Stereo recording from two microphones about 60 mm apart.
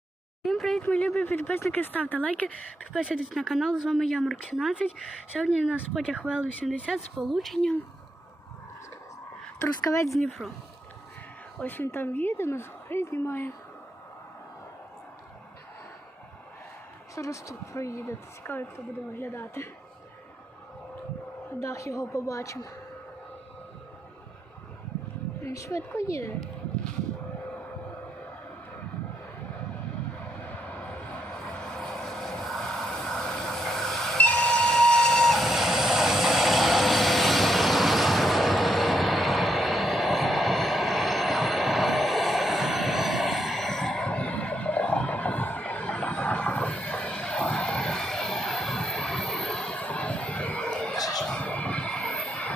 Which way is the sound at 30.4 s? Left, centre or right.
Left.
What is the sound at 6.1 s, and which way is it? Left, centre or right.
Speech, centre.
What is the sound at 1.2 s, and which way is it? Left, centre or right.
A woman's voice, left.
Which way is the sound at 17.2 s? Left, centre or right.
Left.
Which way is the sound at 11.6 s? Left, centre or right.
Left.